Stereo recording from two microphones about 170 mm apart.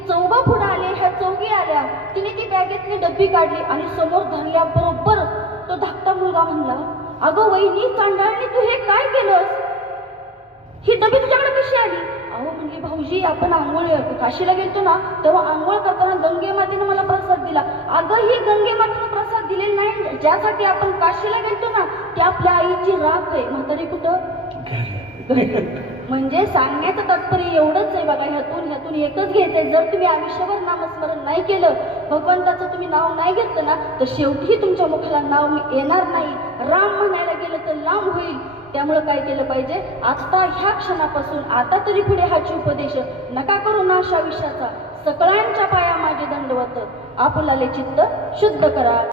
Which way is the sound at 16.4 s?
30° right (ahead or behind).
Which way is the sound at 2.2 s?
30° right (ahead or behind).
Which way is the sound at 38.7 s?
35° right (ahead or behind).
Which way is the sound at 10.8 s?
35° right (ahead or behind).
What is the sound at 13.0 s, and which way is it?
A woman's voice, 35° right (ahead or behind).